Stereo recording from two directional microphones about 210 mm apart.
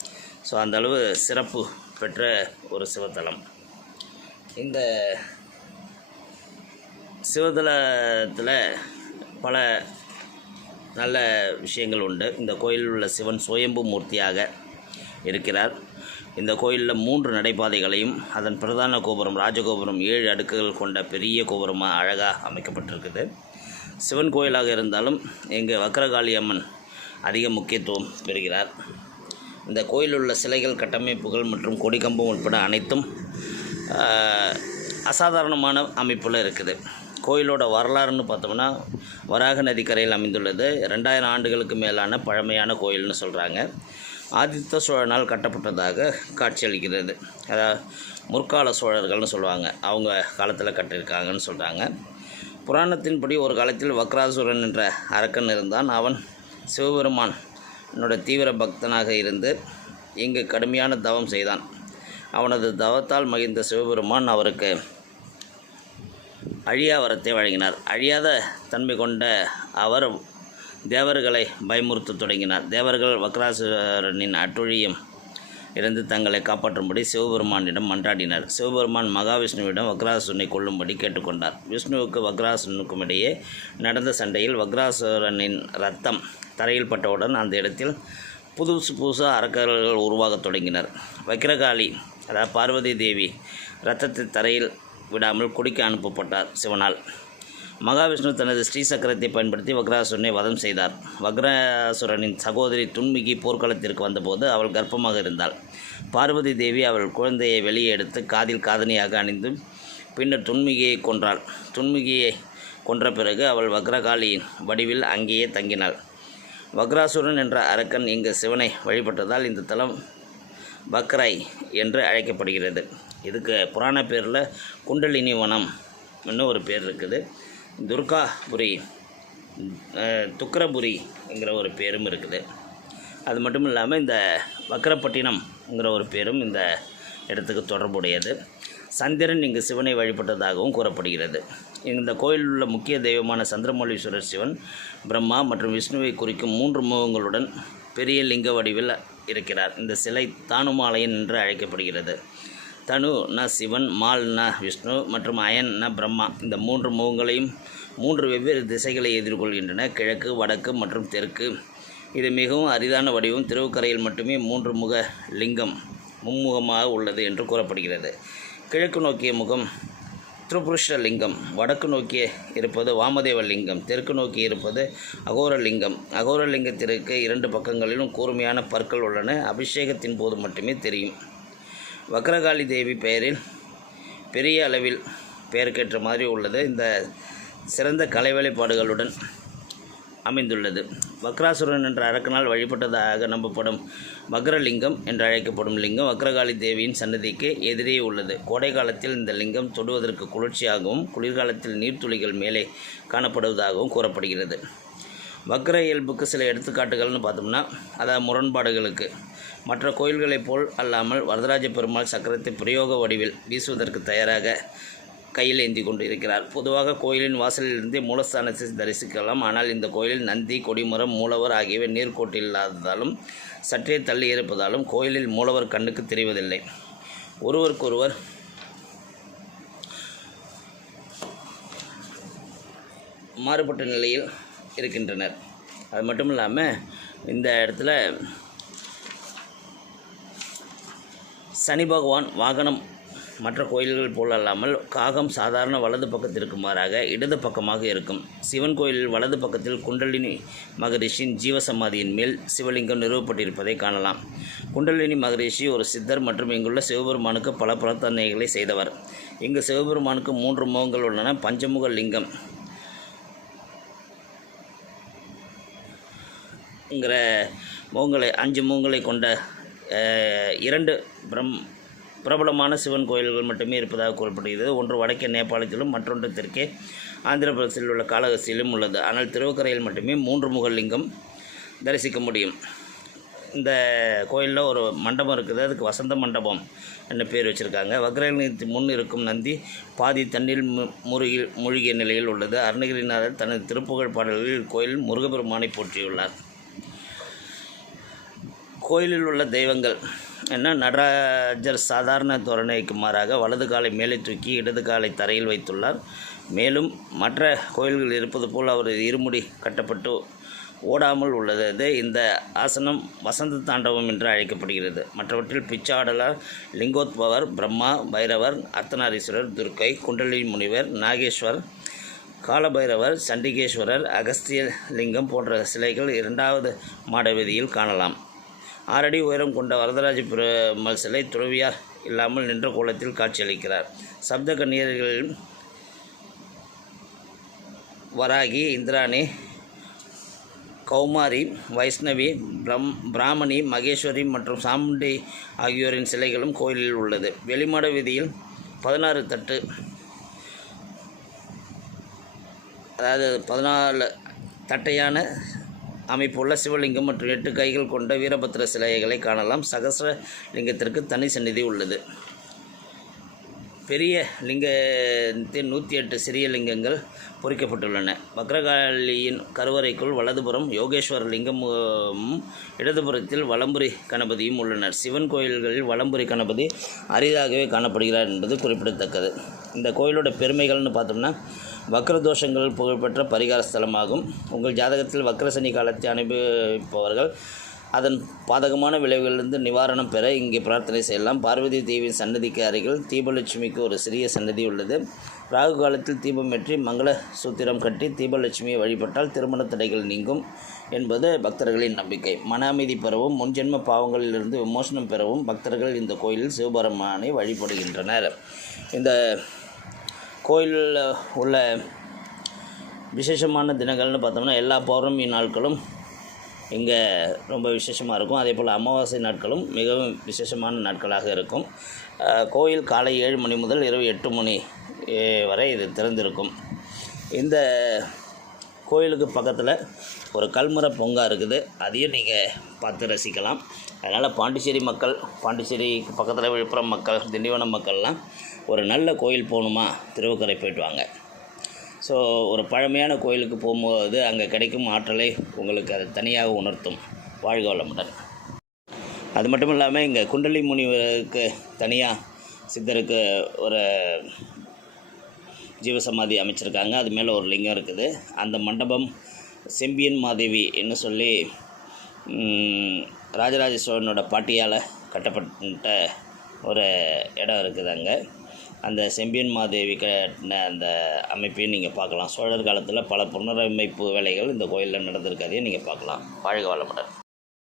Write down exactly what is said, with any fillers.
So அந்தளவு சிறப்பு பெற்ற ஒரு சிவத்தலம். இந்த சிவத்தலத்தில் பல நல்ல விஷயங்கள் உண்டு. இந்த கோயிலில் உள்ள சிவன் சுயம்பு மூர்த்தியாக இருக்கிறார். இந்த கோயிலில் மூன்று நடைபாதைகளையும் அதன் பிரதான கோபுரம் ராஜகோபுரம் ஏழு அடுக்குகள் கொண்ட பெரிய கோபுரமாக அழகாக அமைக்கப்பட்டிருக்குது. சிவன் கோயிலாக இருந்தாலும் எங்கள் வக்கரகாளி அம்மன் அதிக முக்கியத்துவம் பெறுகிறார். இந்த கோயிலில் உள்ள சிலைகள், கட்டமைப்புகள் மற்றும் கொடிக்கம்பம் உட்பட அனைத்தும் அசாதாரணமான அமைப்பில் இருக்குது. கோயிலோட வரலாறுன்னு பார்த்தோம்னா வராக நதிக்கரையில் அமைந்துள்ளது. ரெண்டாயிரம் ஆண்டுகளுக்கு மேலான பழமையான கோயில்னு சொல்கிறாங்க. ஆதித்த சோழனால் கட்டப்பட்டதாக காட்சியளிக்கிறது. அதாவது முற்கால சோழர்கள்னு சொல்லுவாங்க, அவங்க காலத்தில் கட்டியிருக்காங்கன்னு சொல்கிறாங்க. புராணத்தின்படி ஒரு காலத்தில் வக்ராசுரன் என்ற அரக்கன் இருந்தான். அவன் சிவபெருமான் என்னோட தீவிர பக்தனாக இருந்து இங்கு கடுமையான தவம் செய்தான். அவனது தவத்தால் மகிழ்ந்த சிவபெருமான் அவருக்கு அழியா வரத்தை வழங்கினார். அழியாத தன்மை கொண்ட அவர் தேவர்களை பயமுறுத்த தொடங்கினார். தேவர்கள் வக்ராசுரனின் அட்டொழியம் இருந்து தங்களை காப்பாற்றும்படி சிவபெருமானிடம் மன்றாடினார். சிவபெருமான் மகாவிஷ்ணுவிடம் வக்ராசுரனை கொல்லும்படி கேட்டுக்கொண்டார். விஷ்ணுவுக்கு வக்ராசுரனுக்கும் இடையே நடந்த சண்டையில் வக்ராசுரனின் இரத்தம் தரையில் பட்டவுடன் அந்த இடத்தில் புதுசு புதுசாக அரக்கர்கள் உருவாகத் தொடங்கினர். வக்ரகாளி அதாவது பார்வதி தேவி இரத்தத்தை தரையில் விடாமல் குடிக்க அனுப்பப்பட்டார் சிவனால். மகாவிஷ்ணு தனது ஸ்ரீ சக்கரத்தை பயன்படுத்தி வக்ராசுரனை வதம் செய்தார். வக்ராசுரனின் சகோதரி துன்மிகி போர்க்களத்திற்கு வந்தபோது அவள் கர்ப்பமாக இருந்தாள். பார்வதி தேவி அவள் குழந்தையை வெளியே எடுத்து காதில் காதணியாக அணிந்து பின்னர் துன்மிகியை கொன்றாள். துன்மிகியை கொன்ற பிறகு அவள் வக்ரகாளியின் வடிவில் அங்கேயே தங்கினாள். வக்ராசுரன் என்ற அரக்கன் இங்கு சிவனை வழிபட்டதால் இந்த தலம் வக்ரை என்று அழைக்கப்படுகிறது. இதுக்கு புராண பேரில் குண்டலினி வனம் இன்னும் ஒரு பேர் இருக்குது. துர்காபுரி, துக்கரபுரிங்கிற ஒரு பேரும் இருக்குது. அது மட்டும் இல்லாமல் இந்த வக்கரப்பட்டினம்ங்கிற ஒரு பேரும் இந்த இடத்துக்கு தொடர்புடையது. சந்திரன் இங்கு சிவனை வழிபட்டதாகவும் கூறப்படுகிறது. இந்த கோயிலில் உள்ள முக்கிய தெய்வமான சந்திரமௌலீஸ்வரர் சிவன் பிரம்மா மற்றும் விஷ்ணுவை குறிக்கும் மூன்று முகங்களுடன் பெரிய லிங்க வடிவில் இருக்கிறார். இந்த சிலை தானுமாலயன் என்று அழைக்கப்படுகிறது. தனு ந சிவன், மால் ந விஷ்ணு மற்றும் அயன் ந பிரம்மா இந்த மூன்று முகங்களையும் மூன்று வெவ்வேறு திசைகளை எதிர்கொள்கின்றன, கிழக்கு, வடக்கு மற்றும் தெற்கு. இது மிகவும் அரிதான வடிவம். திருவுக்கரையில் மட்டுமே மூன்று முக லிங்கம் மும்முகமாக உள்ளது என்று கூறப்படுகிறது. கிழக்கு நோக்கிய முகம் திரிபுருஷ லிங்கம், வடக்கு நோக்கிய இருப்பது வாமதேவ லிங்கம், தெற்கு நோக்கி இருப்பது அகோரலிங்கம். அகோரலிங்கத்திற்கு இரண்டு பக்கங்களிலும் கூர்மையான பற்கள் உள்ளன. அபிஷேகத்தின் போது மட்டுமே தெரியும். வக்ரகாளி தேவி பெயரில் பெரிய அளவில் பெயருக்கேற்ற மாதிரி உள்ளது. இந்த சிறந்த கலை வேலைப்பாடுகளுடன் அமைந்துள்ளது. வக்ராசுரன் என்ற அரக்கனால் வழிபட்டதாக நம்பப்படும் வக்ரலிங்கம் என்று அழைக்கப்படும் லிங்கம் வக்ரகாளி தேவியின் சன்னதிக்கு எதிரே உள்ளது. கோடை காலத்தில் இந்த லிங்கம் தொடுவதற்கு குளிர்ச்சியாகவும் குளிர்காலத்தில் நீர்த்துளிகள் மேலே காணப்படுவதாகவும் கூறப்படுகிறது. வக்ர இயல்புக்கு சில எடுத்துக்காட்டுகள்னு பார்த்தோம்னா, அதாவது முரண்பாடுகளுக்கு மற்ற கோயில்களைப் போல் அல்லாமல் வரதராஜ பெருமாள் சக்கரத்தை பிரயோக வடிவில் வீசுவதற்கு தயாராக கையில் ஏந்தி கொண்டு இருக்கிறார். பொதுவாக கோயிலின் வாசலிலிருந்தே மூலஸ்தானத்தை தரிசிக்கலாம். ஆனால் இந்த கோயிலில் நந்தி, கொடிமரம், மூலவர் ஆகியவை நேர்கோட்டில் இல்லாததாலும் சற்றே தள்ளி இருப்பதாலும் கோயிலில் மூலவர் கண்ணுக்கு தெரிவதில்லை. ஒருவருக்கொருவர் மாறுபட்ட நிலையில் இருக்கின்றனர். அது மட்டும் இல்லாமல் இந்த இடத்துல சனி பகவான் வாகனம் மற்ற கோயில்கள் போலல்லாமல் காகம் சாதாரண வலது பக்கத்திற்கு மாறாக இடது பக்கமாக இருக்கும். சிவன் கோயிலில் வலது பக்கத்தில் குண்டலினி மகரிஷியின் ஜீவசமாதியின் மேல் சிவலிங்கம் நிறுவப்பட்டிருப்பதை காணலாம். குண்டலினி மகரிஷி ஒரு சித்தர் மற்றும் இங்குள்ள சிவபெருமானுக்கு பல பிரார்த்தனைகளை செய்தவர். இங்கு சிவபெருமானுக்கு மூன்று முகங்கள் உள்ளன. பஞ்சமுக லிங்கம் ங்கிற முகங்களை அஞ்சு முகங்களை கொண்ட இரண்டு பிரம் பிரபலமான சிவன் கோயில்கள் மட்டுமே இருப்பதாக கூறப்படுகிறது. ஒன்று வடக்கே நேபாளத்திலும் மற்றொன்று தெற்கே ஆந்திர பிரதேசத்தில் உள்ள காளஹஸ்தியிலும் உள்ளது. ஆனால் திருவக்கரையில் மட்டுமே மூன்று முக லிங்கம் தரிசிக்க முடியும். இந்த கோயிலில் ஒரு மண்டபம் இருக்குது. அதுக்கு வசந்த மண்டபம் என்ன பேர் வச்சுருக்காங்க. வக்ரலிங்கத்திற்கு முன் இருக்கும் நந்தி பாதி தண்ணீர் முருகி மூழ்கிய நிலையில் உள்ளது. அருணகிரிநாதர் தனது திருப்புகழ் பாடல்களில் கோயில் முருகப்பெருமானை போற்றியுள்ளார். கோயிலில் உள்ள தெய்வங்கள் என்ன, நடராஜர் சாதாரண தோரணைக்கு மாறாக வலது காலை மேலே தூக்கி இடது காலை தரையில் வைத்துள்ளார். மேலும் மற்ற கோயில்கள் இருப்பது போல் அவர் இருமுடி கட்டப்பட்டு ஓடாமல் உள்ளது. இந்த ஆசனம் வசந்த தாண்டவம் என்று அழைக்கப்படுகிறது. மற்றவற்றில் பிச்சாடலர், லிங்கோத்பவர், பிரம்மா, பைரவர், அர்த்தநாரீஸ்வரர், துர்க்கை, குண்டலினி முனிவர், நாகேஸ்வர், காலபைரவர், சண்டிகேஸ்வரர், அகஸ்திய லிங்கம் போன்ற சிலைகள் இரண்டாவது மாடவீதியில் காணலாம். ஆறடி உயரம் கொண்ட வரதராஜ பெருமாள் சிலை துறவியார் இல்லாமல் நின்ற கோலத்தில் காட்சியளிக்கிறார். சப்த கன்னியர்களில் வராகி, இந்திராணி, கௌமாரி, வைஷ்ணவி, பிரம் பிராமணி, மகேஸ்வரி மற்றும் சாமுண்டி ஆகியோரின் சிலைகளும் கோயிலில் உள்ளது. வெளிமாட வீதியில் பதினாறு தட்டு அதாவது பதினாலு தட்டையான அமைப்புள்ள சிவலிங்கம் மற்றும் எட்டு கைகள் கொண்ட வீரபத்திர சிலைகளை காணலாம். சகஸ்ர லிங்கத்திற்கு தனி சந்நிதி உள்ளது. பெரிய லிங்கத்தின் நூற்றி எட்டு சிறிய லிங்கங்கள் பொறிக்கப்பட்டுள்ளன. வக்ரகாளியின் கருவறைக்குள் வலதுபுறம் யோகேஸ்வர லிங்கமும் இடதுபுறத்தில் வலம்புரி கணபதியும் உள்ளனர். சிவன் கோயில்களில் வலம்புரி கணபதி அரிதாகவே காணப்படுகிறார் என்பது குறிப்பிடத்தக்கது. இந்த கோயிலோட பெருமைகள்னு பார்த்தோம்னா, வக்ரதோஷங்கள் புகழ்பெற்ற பரிகார ஸ்தலமாகும். உங்கள் ஜாதகத்தில் வக்ரசனி காலத்தை அனுபவிப்பவர்கள் அதன் பாதகமான விளைவுகளிலிருந்து நிவாரணம் பெற இங்கே பிரார்த்தனை செய்யலாம். பார்வதி தேவியின் சன்னதிக்கு அருகில் தீபலட்சுமிக்கு ஒரு சிறிய சன்னதி உள்ளது. ராகு காலத்தில் தீபமேற்றி மங்கள சூத்திரம் கட்டி தீபலட்சுமியை வழிபட்டால் திருமண தடைகள் நீங்கும் என்பது பக்தர்களின் நம்பிக்கை. மன அமைதி பெறவும் முன்ஜென்ம பாவங்களிலிருந்து விமோசனம் பெறவும் பக்தர்கள் இந்த கோயிலில் சிவபெருமானை வழிபடுகின்றனர். இந்த கோயிலில் உள்ள விசேஷமான தினங்கள்னு பார்த்தோம்னா, எல்லா பௌர்ணமி நாட்களும் இங்கே ரொம்ப விசேஷமாக இருக்கும். அதே போல் அமாவாசை நாட்களும் மிகவும் விசேஷமான நாட்களாக இருக்கும். கோயில் காலை ஏழு மணி முதல் இரவு எட்டு மணி வரை இது திறந்திருக்கும். இந்த கோயிலுக்கு பக்கத்தில் ஒரு கல்முறை பொங்கா இருக்குது. அதையும் நீங்கள் பார்த்து ரசிக்கலாம். அதனால் பாண்டிச்சேரி மக்கள், பாண்டிச்சேரிக்கு பக்கத்தில் விழுப்புரம் மக்கள், திண்டிவனம் மக்கள்லாம் ஒரு நல்ல கோயில் போகணுமா, திருவக்கரை போய்ட்டு வாங்க. ஸோ ஒரு பழமையான கோயிலுக்கு போகும்போது அங்கே கிடைக்கும் ஆற்றலை உங்களுக்கு அது தனியாக உணர்த்தும். வாழ்க வளமுடன். அது மட்டும் இல்லாமல் இங்கே குண்டலி முனிவருக்கு தனியாக சித்தருக்கு ஒரு ஜீவசமாதி அமைச்சிருக்காங்க. அது மேலே ஒரு லிங்கம் இருக்குது. அந்த மண்டபம் செம்பியன் மாதேவி என்று சொல்லி ராஜராஜ சோழனோட பாட்டியால் கட்டப்பட்ட ஒரு இடம் இருக்குது. அங்கே அந்த செம்பியன் மாதேவி கட்டின அந்த அமைப்பையும் நீங்கள் பார்க்கலாம். சோழர் காலத்தில் பல புனரமைப்பு வேலைகள் இந்த கோயிலில் நடந்திருக்காதையும் நீங்கள் பார்க்கலாம். வாழ்க வளமுடன்.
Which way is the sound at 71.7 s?
55° left (ahead or behind).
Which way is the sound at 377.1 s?
50° left (ahead or behind).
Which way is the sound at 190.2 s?
55° left (ahead or behind).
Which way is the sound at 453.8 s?
40° left (ahead or behind).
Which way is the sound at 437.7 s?
40° left (ahead or behind).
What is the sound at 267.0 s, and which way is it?
Speech, 50° left (ahead or behind).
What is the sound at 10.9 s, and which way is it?
Speech, 50° left (ahead or behind).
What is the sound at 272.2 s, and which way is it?
Speech, 55° left (ahead or behind).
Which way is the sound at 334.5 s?
55° left (ahead or behind).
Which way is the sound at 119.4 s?
55° left (ahead or behind).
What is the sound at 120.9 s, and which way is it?
A man's voice, 55° left (ahead or behind).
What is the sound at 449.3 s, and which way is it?
A man's voice, 40° left (ahead or behind).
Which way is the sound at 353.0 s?
55° left (ahead or behind).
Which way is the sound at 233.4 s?
55° left (ahead or behind).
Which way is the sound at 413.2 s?
55° left (ahead or behind).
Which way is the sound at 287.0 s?
55° left (ahead or behind).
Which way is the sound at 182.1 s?
55° left (ahead or behind).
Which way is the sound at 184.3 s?
55° left (ahead or behind).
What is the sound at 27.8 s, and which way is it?
Speech, 35° left (ahead or behind).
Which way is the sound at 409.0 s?
50° left (ahead or behind).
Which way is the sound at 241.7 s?
55° left (ahead or behind).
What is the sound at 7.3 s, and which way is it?
Speech, 50° left (ahead or behind).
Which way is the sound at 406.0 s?
55° left (ahead or behind).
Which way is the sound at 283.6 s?
55° left (ahead or behind).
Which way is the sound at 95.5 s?
50° left (ahead or behind).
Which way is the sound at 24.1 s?
55° left (ahead or behind).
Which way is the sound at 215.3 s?
55° left (ahead or behind).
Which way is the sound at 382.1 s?
50° left (ahead or behind).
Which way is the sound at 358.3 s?
55° left (ahead or behind).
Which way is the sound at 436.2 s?
Centre (ahead or behind).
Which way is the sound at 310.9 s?
50° left (ahead or behind).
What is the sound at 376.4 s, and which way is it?
Speech, 30° left (ahead or behind).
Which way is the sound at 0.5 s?
50° left (ahead or behind).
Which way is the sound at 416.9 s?
75° left (ahead or behind).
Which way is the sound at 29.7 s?
50° left (ahead or behind).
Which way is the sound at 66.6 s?
55° left (ahead or behind).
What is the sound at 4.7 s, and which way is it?
Speech, 55° left (ahead or behind).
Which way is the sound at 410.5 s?
55° left (ahead or behind).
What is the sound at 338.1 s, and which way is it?
A man's voice, 55° left (ahead or behind).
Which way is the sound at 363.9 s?
50° left (ahead or behind).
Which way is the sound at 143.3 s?
55° left (ahead or behind).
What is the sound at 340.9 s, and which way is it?
A man's voice, 55° left (ahead or behind).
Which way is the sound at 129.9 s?
50° left (ahead or behind).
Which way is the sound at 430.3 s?
45° left (ahead or behind).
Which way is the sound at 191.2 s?
55° left (ahead or behind).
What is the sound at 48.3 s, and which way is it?
Speech, 50° left (ahead or behind).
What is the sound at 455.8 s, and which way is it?
Speech, 40° left (ahead or behind).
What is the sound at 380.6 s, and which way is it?
A man's voice, 50° left (ahead or behind).